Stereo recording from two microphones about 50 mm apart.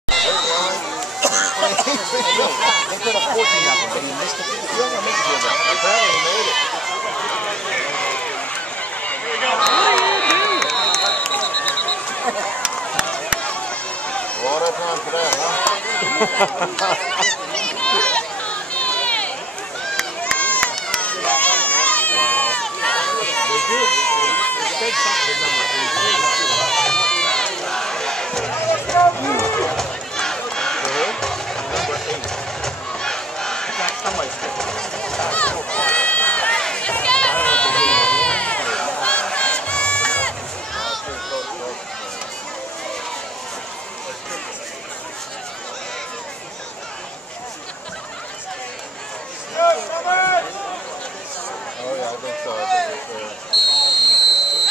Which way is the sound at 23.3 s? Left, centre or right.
Left.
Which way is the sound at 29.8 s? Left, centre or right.
Centre.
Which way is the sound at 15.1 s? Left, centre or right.
Left.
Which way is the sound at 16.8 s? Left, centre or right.
Centre.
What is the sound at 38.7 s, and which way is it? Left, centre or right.
Crowd, left.